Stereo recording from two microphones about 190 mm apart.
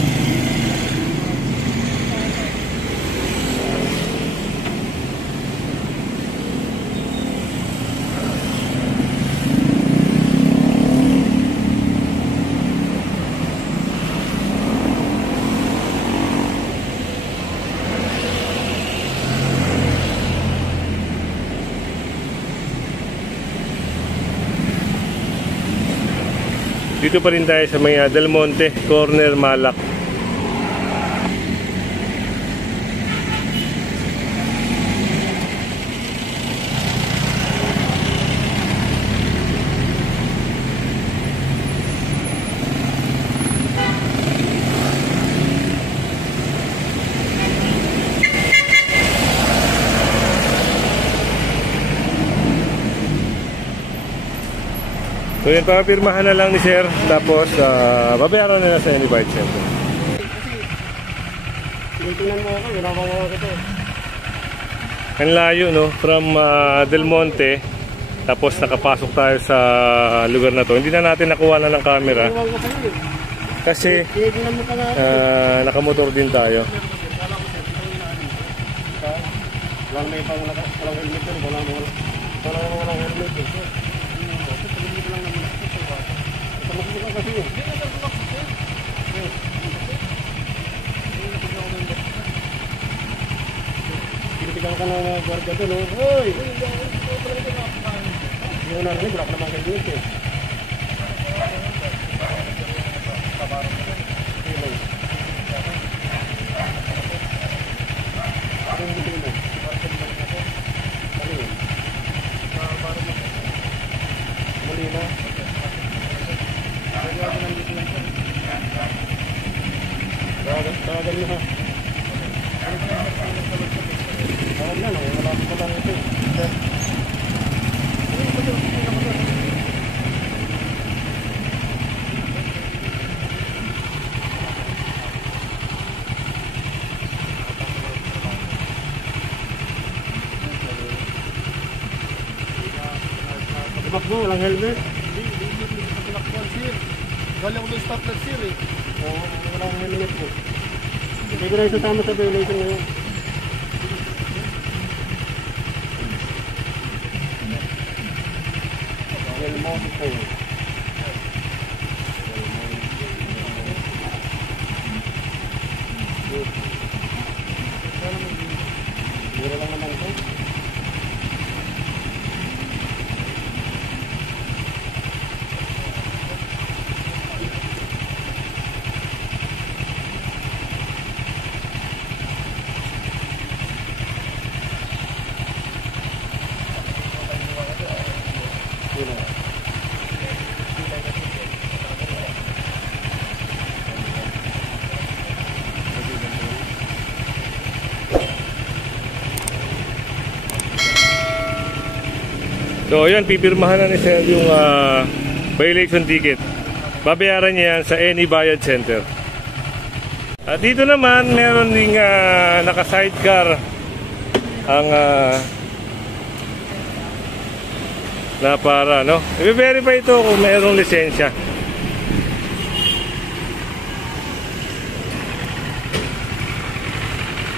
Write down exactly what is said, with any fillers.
Dito pa rin tayo sa may uh, Del Monte, Corner, Malac. So yun, papirmahan na lang ni sir, tapos uh, babayaran na na sa Any Bite Center. Kasi tingnan mo ako, ginagawa ko ito. Ang layo, no? From uh, Del Monte, tapos nakapasok tayo sa lugar na to. Hindi na natin nakuha na ng camera kasi uh, nakamotor din tayo. Walang may pang walang helmet, walang walang helmet. Pinitigan ka ng mga guardia doon, oh. Hoy! Hindi ko narinig, wala ka naman kayo dito eh. Muli na. Tawagan nyo ha. Tawagan na, wala ko lang ito. Pagkabak mo, walang helmet? Hindi, hindi, hindi. Pagkabak sir. Wala ko ng stop na sir eh. Oo, walang helmet po. Hindi ko na ito tama sa violation ngayon. Helmet po. Mura lang naman ito. So ayan, pipirmahan na ni sir yung uh, violation ticket. Babayaran niya yan sa Any Bayad Center. At dito naman meron ding uh, naka-sidecar ang uh, na para, no? I-verify ito kung mayroong lisensya.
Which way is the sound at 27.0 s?
5° left (ahead or behind).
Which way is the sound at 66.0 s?
30° right (ahead or behind).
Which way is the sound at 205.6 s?
5° left (ahead or behind).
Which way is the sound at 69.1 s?
10° left (ahead or behind).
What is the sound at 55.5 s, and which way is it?
Speech, 15° left (ahead or behind).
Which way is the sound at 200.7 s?
Centre (ahead or behind).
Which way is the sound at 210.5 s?
5° left (ahead or behind).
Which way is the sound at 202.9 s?
Centre (ahead or behind).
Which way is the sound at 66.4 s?
10° right (ahead or behind).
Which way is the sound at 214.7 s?
15° left (ahead or behind).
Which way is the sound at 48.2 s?
60° right (ahead or behind).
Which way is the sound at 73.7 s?
20° right (ahead or behind).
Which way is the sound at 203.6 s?
15° right (ahead or behind).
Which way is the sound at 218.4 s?
5° left (ahead or behind).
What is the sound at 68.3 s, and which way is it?
Speech, centre (ahead or behind).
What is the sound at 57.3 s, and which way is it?
Speech, 20° left (ahead or behind).